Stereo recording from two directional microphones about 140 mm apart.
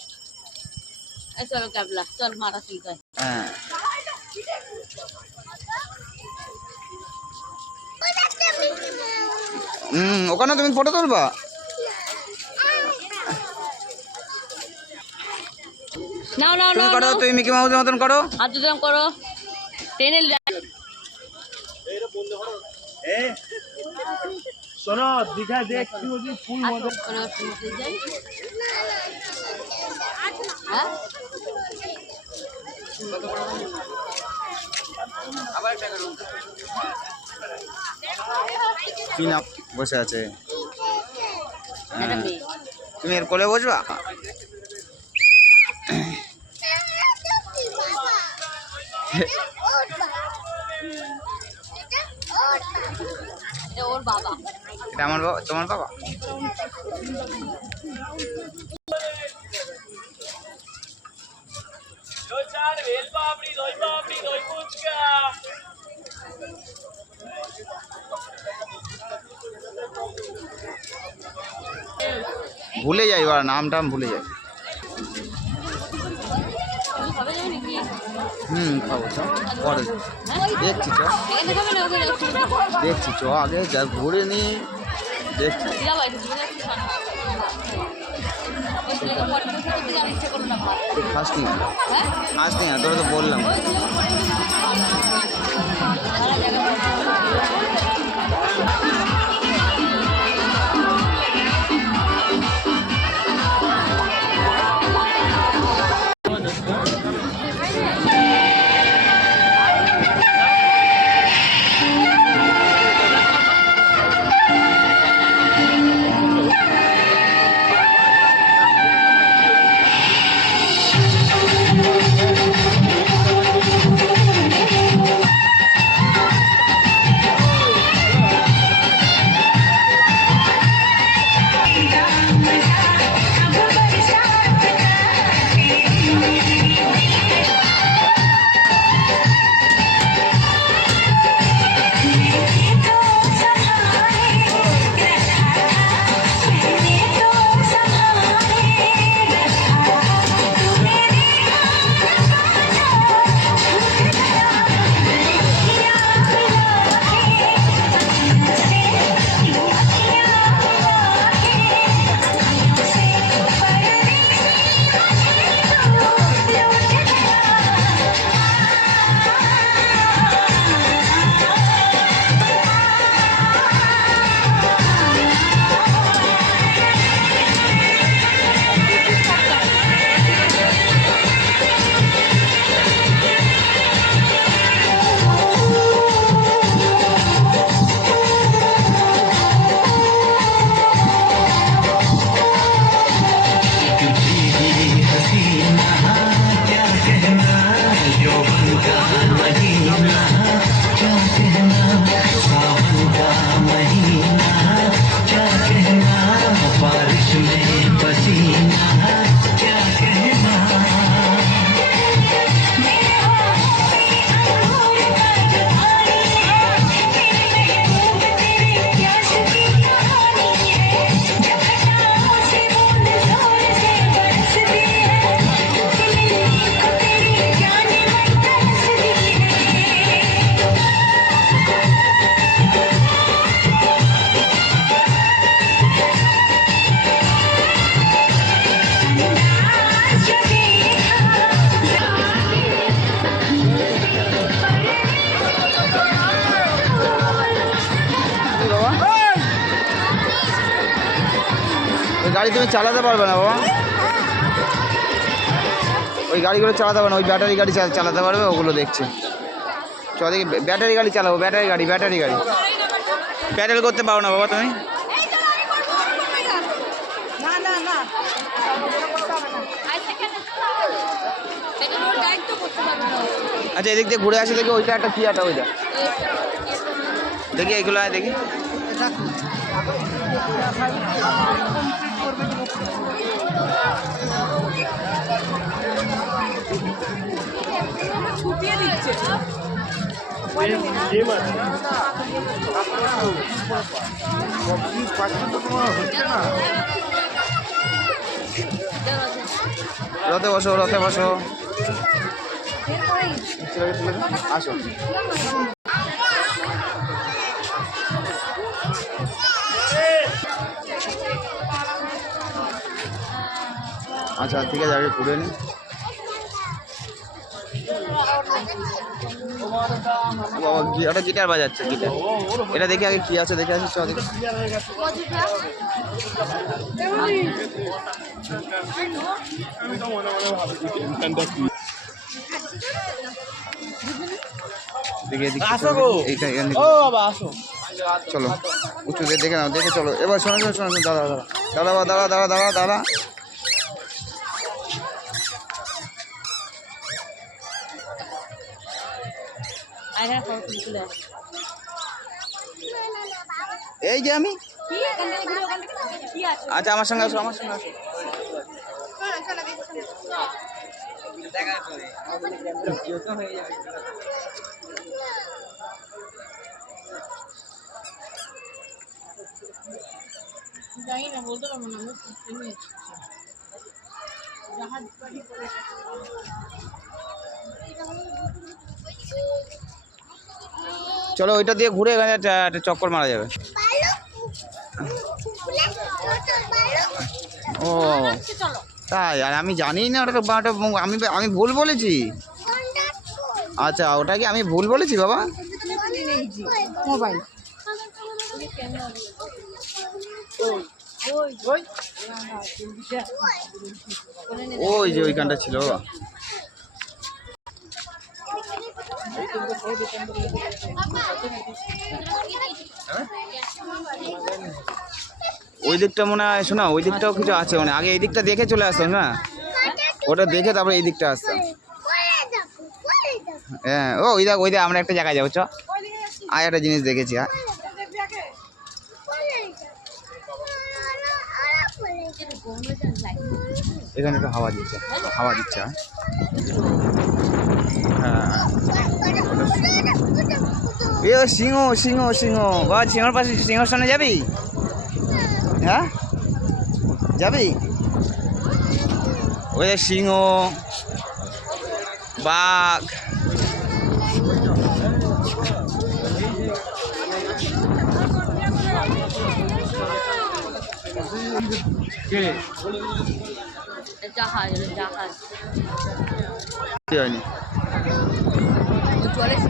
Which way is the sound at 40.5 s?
90° left.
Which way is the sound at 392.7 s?
80° left.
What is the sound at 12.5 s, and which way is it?
Children playing, 90° left.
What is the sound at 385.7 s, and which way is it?
Children playing, 90° left.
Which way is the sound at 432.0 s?
90° left.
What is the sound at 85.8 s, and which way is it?
Speech, 40° left (ahead or behind).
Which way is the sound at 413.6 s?
45° left (ahead or behind).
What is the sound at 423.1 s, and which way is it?
Children playing, 90° left.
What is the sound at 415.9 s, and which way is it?
Speech, centre (ahead or behind).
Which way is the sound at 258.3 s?
15° left (ahead or behind).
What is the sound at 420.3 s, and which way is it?
Speech, 20° right (ahead or behind).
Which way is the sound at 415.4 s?
75° left (ahead or behind).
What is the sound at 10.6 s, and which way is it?
A man's voice, 20° left (ahead or behind).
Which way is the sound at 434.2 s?
15° left (ahead or behind).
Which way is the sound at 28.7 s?
90° left.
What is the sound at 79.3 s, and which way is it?
Speech, 35° left (ahead or behind).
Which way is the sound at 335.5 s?
5° right (ahead or behind).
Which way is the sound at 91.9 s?
45° left (ahead or behind).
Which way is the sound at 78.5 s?
25° left (ahead or behind).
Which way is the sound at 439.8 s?
75° left (ahead or behind).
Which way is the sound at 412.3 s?
60° left (ahead or behind).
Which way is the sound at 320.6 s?
35° left (ahead or behind).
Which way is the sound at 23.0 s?
15° left (ahead or behind).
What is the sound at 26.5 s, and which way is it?
Speech, 20° left (ahead or behind).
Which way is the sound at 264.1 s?
20° right (ahead or behind).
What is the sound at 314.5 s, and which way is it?
A man's voice, 25° left (ahead or behind).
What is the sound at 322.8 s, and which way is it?
Speech, 25° left (ahead or behind).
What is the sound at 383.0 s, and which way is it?
Speech, 20° left (ahead or behind).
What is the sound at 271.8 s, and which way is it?
Chatter, 30° left (ahead or behind).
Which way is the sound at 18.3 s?
35° left (ahead or behind).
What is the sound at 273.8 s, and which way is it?
Speech, 5° right (ahead or behind).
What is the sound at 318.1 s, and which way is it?
Music, 55° left (ahead or behind).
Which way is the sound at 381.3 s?
20° right (ahead or behind).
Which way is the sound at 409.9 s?
40° left (ahead or behind).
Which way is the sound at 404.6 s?
20° left (ahead or behind).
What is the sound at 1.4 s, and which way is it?
Speech, 35° left (ahead or behind).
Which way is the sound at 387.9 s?
30° right (ahead or behind).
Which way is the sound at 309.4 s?
25° left (ahead or behind).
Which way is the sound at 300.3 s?
20° left (ahead or behind).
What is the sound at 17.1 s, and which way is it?
A man's voice, 15° left (ahead or behind).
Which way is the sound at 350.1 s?
75° left (ahead or behind).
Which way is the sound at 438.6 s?
65° left (ahead or behind).